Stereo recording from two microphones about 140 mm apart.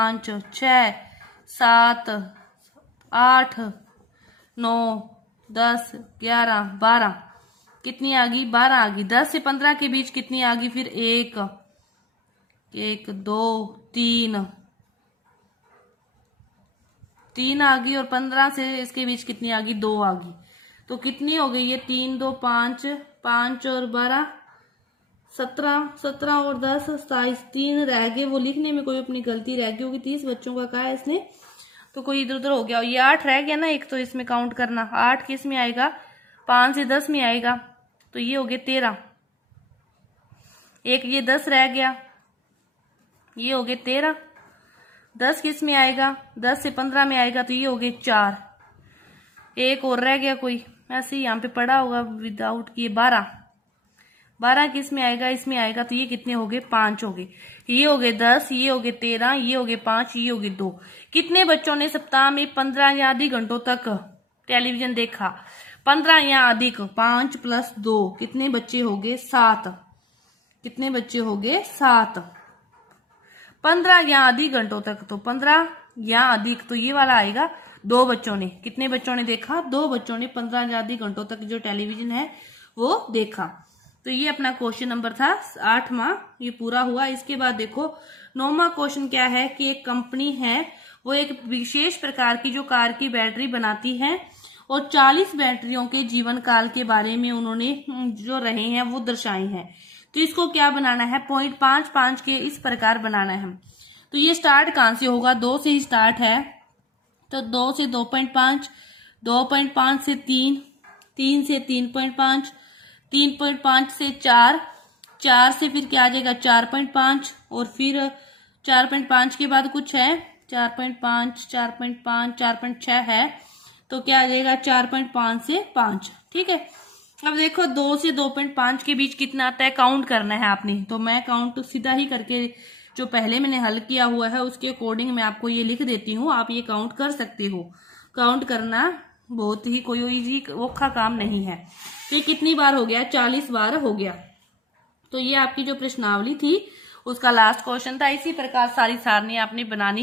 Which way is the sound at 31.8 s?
15° left (ahead or behind).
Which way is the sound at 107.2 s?
35° left (ahead or behind).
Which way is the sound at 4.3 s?
30° left (ahead or behind).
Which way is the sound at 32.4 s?
Centre (ahead or behind).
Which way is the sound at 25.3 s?
35° left (ahead or behind).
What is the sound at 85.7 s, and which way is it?
A woman's voice, 25° left (ahead or behind).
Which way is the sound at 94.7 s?
30° left (ahead or behind).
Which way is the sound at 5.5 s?
30° left (ahead or behind).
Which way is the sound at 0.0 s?
25° left (ahead or behind).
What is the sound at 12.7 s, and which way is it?
A woman's voice, 25° left (ahead or behind).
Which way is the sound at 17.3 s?
30° left (ahead or behind).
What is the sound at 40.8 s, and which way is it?
A woman's voice, 15° left (ahead or behind).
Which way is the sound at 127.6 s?
40° left (ahead or behind).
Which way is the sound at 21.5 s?
25° left (ahead or behind).